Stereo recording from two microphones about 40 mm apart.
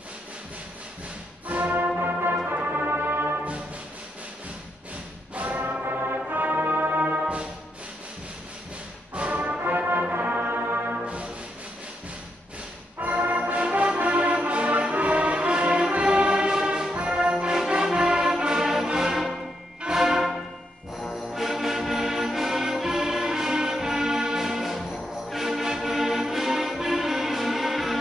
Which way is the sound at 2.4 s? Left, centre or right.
Right.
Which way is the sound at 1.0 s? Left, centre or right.
Right.